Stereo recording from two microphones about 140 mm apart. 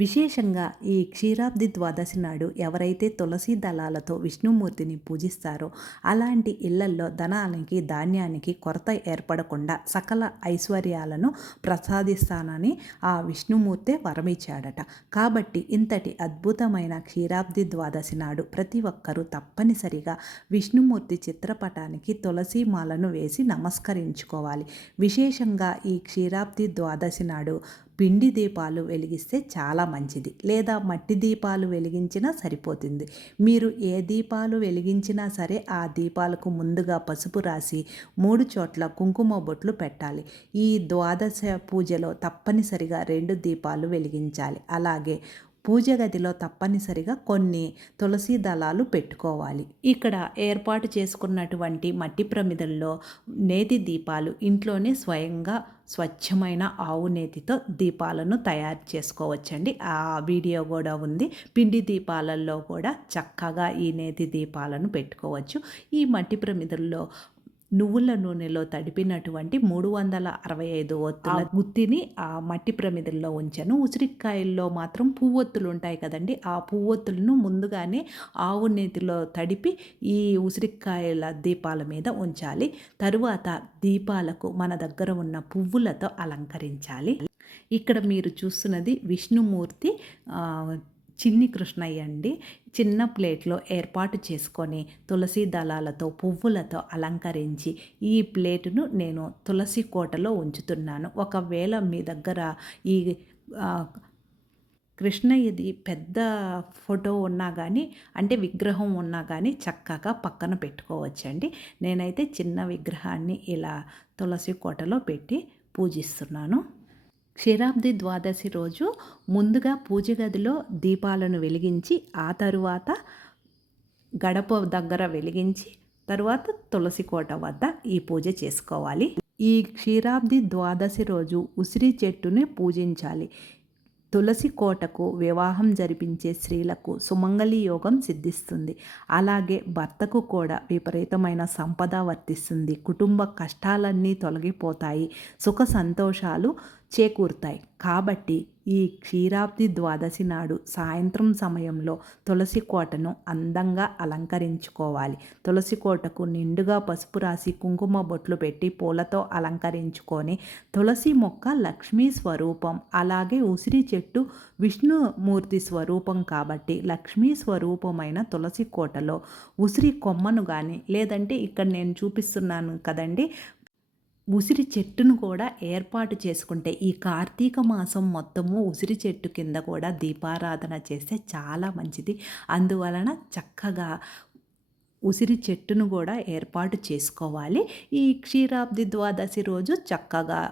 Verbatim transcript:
విశేషంగా ఈ క్షీరాబ్ది ద్వాదశి నాడు ఎవరైతే తులసి దళాలతో విష్ణుమూర్తిని పూజిస్తారో అలాంటి ఇళ్లల్లో ధనానికి ధాన్యానికి కొరత ఏర్పడకుండా సకల ఐశ్వర్యాలను ప్రసాదిస్తానని ఆ విష్ణుమూర్తే వరమిచ్చాడట. కాబట్టి ఇంతటి అద్భుతమైన క్షీరాబ్ది ద్వాదశి నాడు ప్రతి ఒక్కరూ తప్పనిసరిగా విష్ణుమూర్తి చిత్రపటానికి తులసి మాలను వేసి నమస్కరించుకోవాలి. విశేషంగా ఈ క్షీరాబ్ది ద్వాదశి నాడు పిండి దీపాలు వెలిగిస్తే చాలా మంచిది, లేదా మట్టి దీపాలు వెలిగించినా సరిపోతుంది. మీరు ఏ దీపాలు వెలిగించినా సరే ఆ దీపాలకు ముందుగా పసుపు రాసి మూడు చోట్ల కుంకుమ బొట్లు పెట్టాలి. ఈ ద్వాదశ పూజలో తప్పనిసరిగా రెండు దీపాలు వెలిగించాలి. అలాగే పూజ గదిలో తప్పనిసరిగా కొన్ని తులసి దళాలు పెట్టుకోవాలి. ఇక్కడ ఏర్పాటు చేసుకున్నటువంటి మట్టి ప్రమిదల్లో నేతి దీపాలు ఇంట్లోనే స్వయంగా స్వచ్ఛమైన ఆవు నేతితో దీపాలను తయారు చేసుకోవచ్చండి. ఆ వీడియో కూడా ఉంది. పిండి దీపాలలో కూడా చక్కగా ఈ నేతి దీపాలను పెట్టుకోవచ్చు. ఈ మట్టి ప్రమిదల్లో నువ్వుల నూనెలో తడిపినటువంటి మూడు వందల అరవై ఐదు ఒత్తుల గుత్తిని ఆ మట్టి ప్రమిదల్లో ఉంచాను. ఉసిరికాయల్లో మాత్రం పువ్వొత్తులు ఉంటాయి కదండి, ఆ పువ్వొత్తులను ముందుగానే ఆవు నేతిలో తడిపి ఈ ఉసిరికాయల దీపాల మీద ఉంచాలి. తరువాత దీపాలకు మన దగ్గర ఉన్న పువ్వులతో అలంకరించాలి. ఇక్కడ మీరు చూస్తున్నది విష్ణుమూర్తి చిన్ని కృష్ణయ్య అండి. చిన్న ప్లేట్లో ఏర్పాటు చేసుకొని తులసి దళాలతో పువ్వులతో అలంకరించి ఈ ప్లేటును నేను తులసి కోటలో ఉంచుతున్నాను. ఒకవేళ మీ దగ్గర ఈ కృష్ణయ్యది పెద్ద ఫోటో ఉన్నా కానీ, అంటే విగ్రహం ఉన్నా కానీ చక్కగా పక్కన పెట్టుకోవచ్చండి. నేనైతే చిన్న విగ్రహాన్ని ఇలా తులసి కోటలో పెట్టి పూజిస్తున్నాను. క్షీరాబ్ది ద్వాదశి రోజు ముందుగా పూజ గదిలో దీపాలను వెలిగించి ఆ తరువాత గడప దగ్గర వెలిగించి తరువాత తులసి కోట వద్ద ఈ పూజ చేసుకోవాలి. ఈ క్షీరాబ్ది ద్వాదశి రోజు ఉసిరి చెట్టుని పూజించాలి. తులసి కోటకు వివాహం జరిపించే స్త్రీలకు సుమంగళి యోగం సిద్ధిస్తుంది. అలాగే భర్తకు కూడా విపరీతమైన సంపద వర్తిస్తుంది. కుటుంబ కష్టాలన్నీ తొలగిపోతాయి, సుఖ సంతోషాలు చేకూరుతాయి. కాబట్టి ఈ క్షీరాబ్ది ద్వాదశి నాడు సాయంత్రం సమయంలో తులసి కోటను అందంగా అలంకరించుకోవాలి. తులసి కోటకు నిండుగా పసుపు రాసి కుంకుమ బొట్లు పెట్టి పూలతో అలంకరించుకొని తులసి మొక్క లక్ష్మీ స్వరూపం, అలాగే ఉసిరి చెట్టు విష్ణుమూర్తి స్వరూపం కాబట్టి లక్ష్మీ స్వరూపమైన తులసి కోటలో ఉసిరి కొమ్మను కానీ, లేదంటే ఇక్కడ నేను చూపిస్తున్నాను కదండి ఉసిరి చెట్టును కూడా ఏర్పాటు చేసుకుంటే ఈ కార్తీక మాసం మొత్తము ఉసిరి చెట్టు కింద కూడా దీపారాధన చేస్తే చాలా మంచిది. అందువలన చక్కగా ఉసిరి చెట్టును కూడా ఏర్పాటు చేసుకోవాలి. ఈ క్షీరాబ్ది ద్వాదశి రోజు చక్కగా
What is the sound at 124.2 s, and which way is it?
Speech, 10° right (ahead or behind).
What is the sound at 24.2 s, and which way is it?
A woman's voice, 25° right (ahead or behind).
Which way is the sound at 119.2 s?
Centre (ahead or behind).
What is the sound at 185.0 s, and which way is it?
Speech, 15° right (ahead or behind).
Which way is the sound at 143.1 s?
20° right (ahead or behind).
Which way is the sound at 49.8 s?
10° right (ahead or behind).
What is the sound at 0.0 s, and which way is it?
Speech, 20° right (ahead or behind).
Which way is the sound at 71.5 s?
10° right (ahead or behind).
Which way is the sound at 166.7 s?
20° right (ahead or behind).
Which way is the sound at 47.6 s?
25° right (ahead or behind).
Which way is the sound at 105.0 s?
10° right (ahead or behind).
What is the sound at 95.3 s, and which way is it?
Speech, 10° right (ahead or behind).